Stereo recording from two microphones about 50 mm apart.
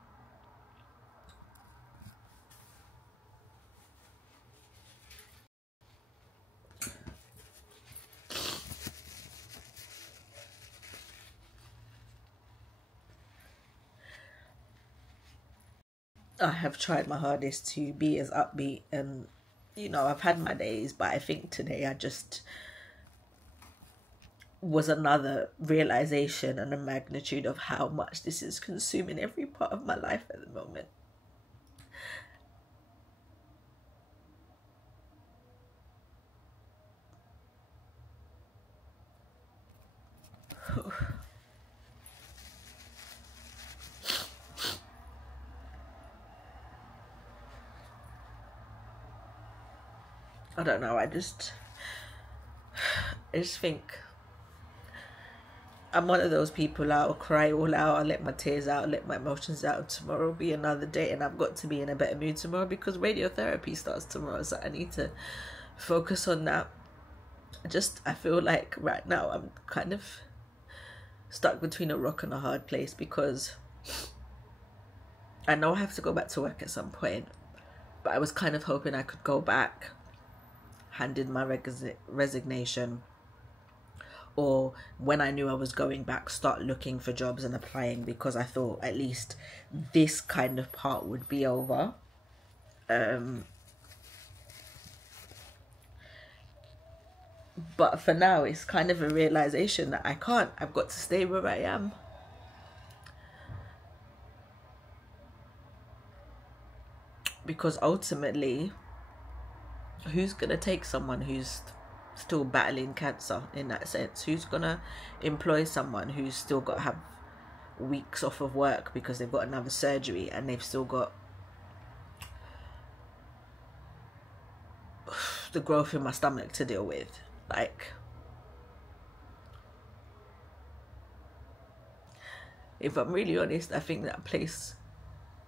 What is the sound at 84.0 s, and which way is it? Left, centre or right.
Speech, centre.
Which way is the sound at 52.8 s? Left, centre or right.
Centre.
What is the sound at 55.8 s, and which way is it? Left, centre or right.
Speech, centre.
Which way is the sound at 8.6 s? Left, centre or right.
Left.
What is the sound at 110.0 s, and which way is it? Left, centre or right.
Speech, centre.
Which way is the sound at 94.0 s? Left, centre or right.
Left.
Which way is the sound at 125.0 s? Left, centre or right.
Centre.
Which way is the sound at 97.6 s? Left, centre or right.
Centre.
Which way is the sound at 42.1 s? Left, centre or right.
Left.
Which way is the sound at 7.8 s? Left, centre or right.
Centre.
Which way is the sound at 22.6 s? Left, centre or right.
Centre.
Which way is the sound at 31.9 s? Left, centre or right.
Centre.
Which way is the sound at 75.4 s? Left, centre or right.
Centre.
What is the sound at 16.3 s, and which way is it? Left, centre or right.
Speech, centre.